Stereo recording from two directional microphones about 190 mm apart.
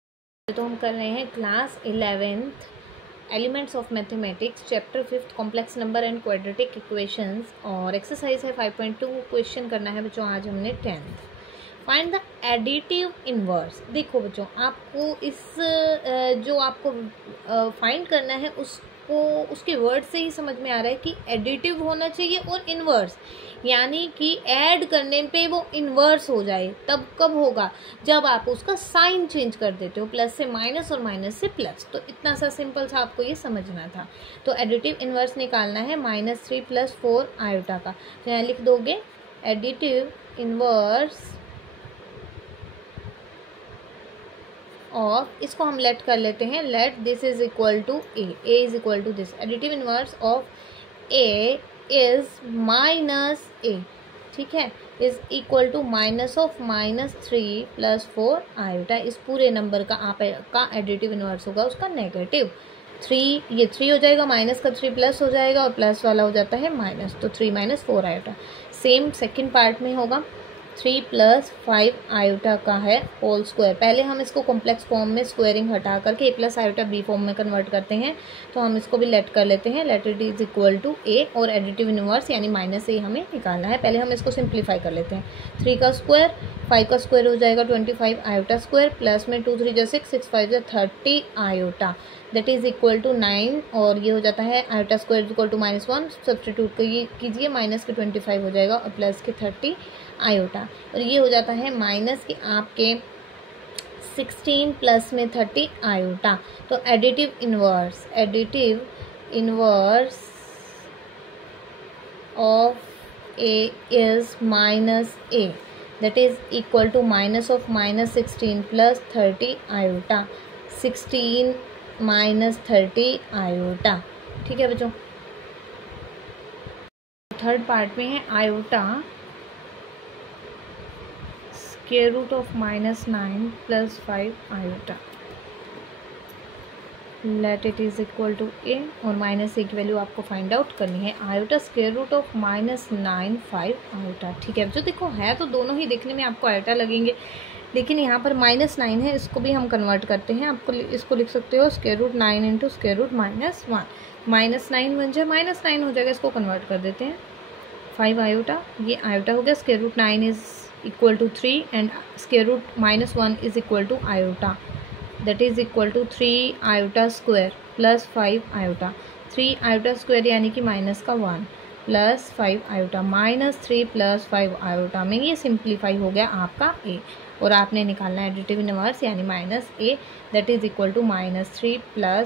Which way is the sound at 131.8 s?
40° right (ahead or behind).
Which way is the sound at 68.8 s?
30° right (ahead or behind).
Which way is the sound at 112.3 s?
25° right (ahead or behind).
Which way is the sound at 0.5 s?
30° right (ahead or behind).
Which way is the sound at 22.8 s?
30° right (ahead or behind).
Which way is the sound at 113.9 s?
30° right (ahead or behind).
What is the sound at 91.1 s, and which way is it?
A woman's voice, 25° right (ahead or behind).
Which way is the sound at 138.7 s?
35° right (ahead or behind).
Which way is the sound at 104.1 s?
25° right (ahead or behind).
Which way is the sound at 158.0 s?
40° right (ahead or behind).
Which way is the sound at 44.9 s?
25° right (ahead or behind).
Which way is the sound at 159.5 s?
40° right (ahead or behind).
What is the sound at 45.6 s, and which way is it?
A woman's voice, 25° right (ahead or behind).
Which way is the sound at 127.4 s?
30° right (ahead or behind).